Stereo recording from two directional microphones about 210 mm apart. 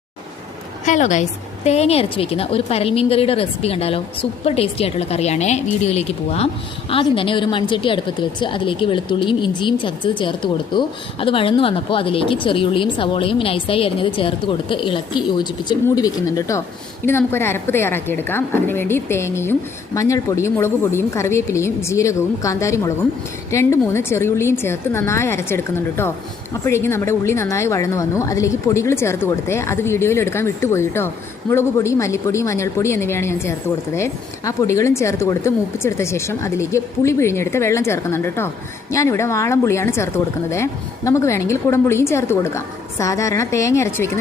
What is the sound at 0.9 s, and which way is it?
A woman's voice, 35° left (ahead or behind).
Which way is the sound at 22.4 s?
15° left (ahead or behind).